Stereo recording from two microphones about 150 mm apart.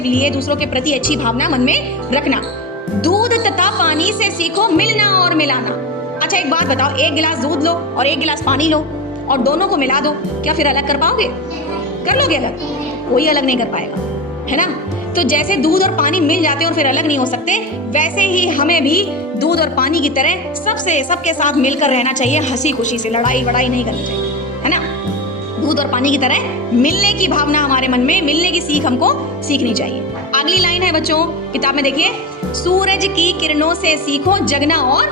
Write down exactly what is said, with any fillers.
लिए दूसरों के प्रति अच्छी भावना मन में रखना। दूध तथा पानी से सीखो मिलना और मिलाना। अच्छा एक बात बताओ, एक गिलास दूध लो और एक गिलास पानी लो और दोनों को मिला दो, क्या फिर अलग कर पाओगे? कर लोगे अलग? कोई अलग नहीं कर पाएगा, है ना। तो जैसे दूध और पानी मिल जाते और फिर अलग नहीं हो सकते, वैसे ही हमें भी दूध और पानी की तरह सबसे सबके साथ मिलकर रहना चाहिए, हंसी खुशी से, लड़ाई वड़ाई नहीं करनी चाहिए, है ना। दूध और पानी की तरह मिलने की भावना हमारे मन में, मिलने की सीख हमको सीखनी चाहिए। अगली लाइन है बच्चों किताब में, देखिए, सूरज की किरणों से सीखो जगना और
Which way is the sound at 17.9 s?
60° left (ahead or behind).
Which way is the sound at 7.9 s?
45° left (ahead or behind).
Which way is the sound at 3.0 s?
85° left.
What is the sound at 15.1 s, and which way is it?
A woman's voice, 65° left (ahead or behind).